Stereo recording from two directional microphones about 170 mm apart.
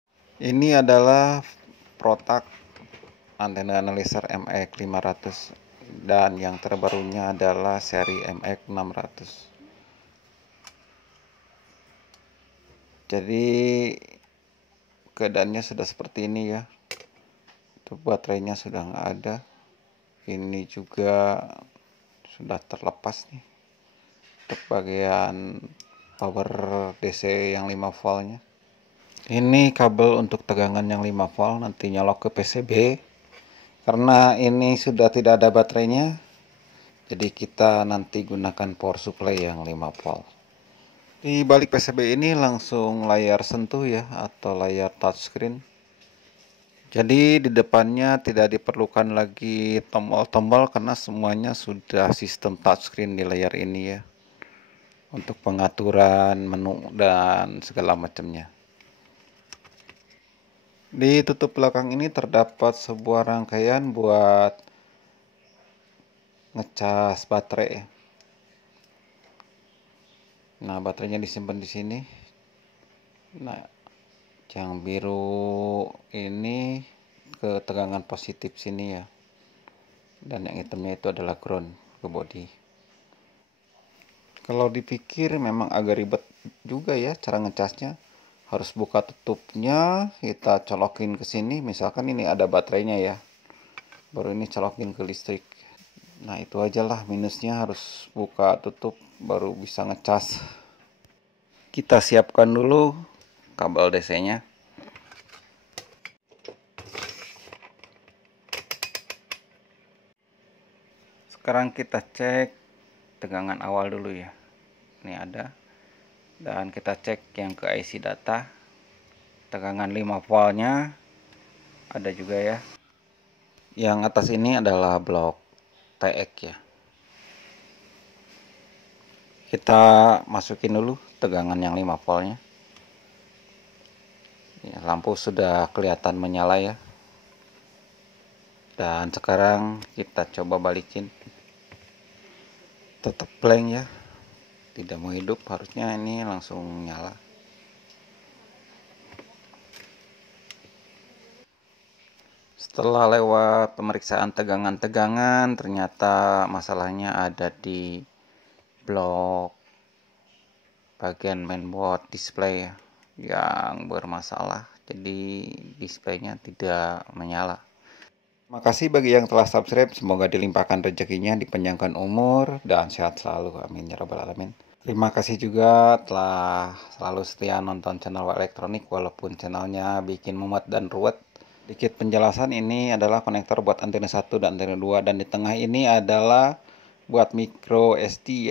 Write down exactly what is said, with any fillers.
Ini adalah Protac antena analyzer M X lima ratus dan yang terbarunya adalah seri M X enam ratus. Jadi keadaannya sudah seperti ini ya. Itu baterainya sudah nggak ada. Ini juga sudah terlepas nih untuk bagian power D C yang lima voltnya. Ini kabel untuk tegangan yang lima volt, nanti nyolok ke P C B. Karena ini sudah tidak ada baterainya, jadi kita nanti gunakan power supply yang lima volt. Di balik P C B ini langsung layar sentuh ya, atau layar touchscreen. Jadi di depannya tidak diperlukan lagi tombol-tombol karena semuanya sudah sistem touchscreen di layar ini ya, untuk pengaturan menu dan segala macamnya. Di tutup belakang ini terdapat sebuah rangkaian buat ngecas baterai. Nah, baterainya disimpan di sini. Nah, yang biru ini ke tegangan positif sini ya. Dan yang hitamnya itu adalah ground ke body. Kalau dipikir memang agak ribet juga ya cara ngecasnya. Harus buka tutupnya, kita colokin ke sini. Misalkan ini ada baterainya ya, baru ini colokin ke listrik. Nah itu aja lah minusnya, harus buka tutup baru bisa ngecas. Kita siapkan dulu kabel D C nya. Sekarang kita cek tegangan awal dulu ya. Ini ada. Dan kita cek yang ke I C data, tegangan lima voltnya ada juga ya. Yang atas ini adalah blok T X ya. Kita masukin dulu tegangan yang lima voltnya. Ya, lampu sudah kelihatan menyala ya. Dan sekarang kita coba balikin. Tetap blank ya. Tidak mau hidup, harusnya ini langsung nyala. Setelah lewat pemeriksaan tegangan-tegangan, ternyata masalahnya ada di blok bagian mainboard display ya, yang bermasalah. Jadi displaynya tidak menyala. Terima kasih bagi yang telah subscribe. Semoga dilimpahkan rezekinya, dipanjangkan umur, dan sehat selalu. Amin ya rabbal alamin. Terima kasih juga telah selalu setia nonton channel Watt Elektronik, walaupun channelnya bikin mumet dan ruwet. Sedikit penjelasan, ini adalah konektor buat antena satu dan antena dua, dan di tengah ini adalah buat micro S D ya.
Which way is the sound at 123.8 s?
35° left (ahead or behind).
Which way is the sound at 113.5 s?
5° left (ahead or behind).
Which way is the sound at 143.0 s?
30° left (ahead or behind).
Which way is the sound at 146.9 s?
25° left (ahead or behind).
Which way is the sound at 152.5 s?
30° left (ahead or behind).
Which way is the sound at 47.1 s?
60° left (ahead or behind).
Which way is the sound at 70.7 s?
35° left (ahead or behind).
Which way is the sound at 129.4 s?
40° left (ahead or behind).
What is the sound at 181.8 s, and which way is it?
Speech, 45° left (ahead or behind).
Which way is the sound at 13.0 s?
35° left (ahead or behind).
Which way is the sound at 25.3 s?
20° left (ahead or behind).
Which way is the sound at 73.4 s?
35° left (ahead or behind).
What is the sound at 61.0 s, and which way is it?
Speech, 55° left (ahead or behind).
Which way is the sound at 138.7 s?
30° left (ahead or behind).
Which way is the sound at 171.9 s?
30° left (ahead or behind).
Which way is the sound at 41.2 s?
45° left (ahead or behind).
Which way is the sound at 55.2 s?
50° left (ahead or behind).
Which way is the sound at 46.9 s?
60° left (ahead or behind).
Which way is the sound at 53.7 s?
55° left (ahead or behind).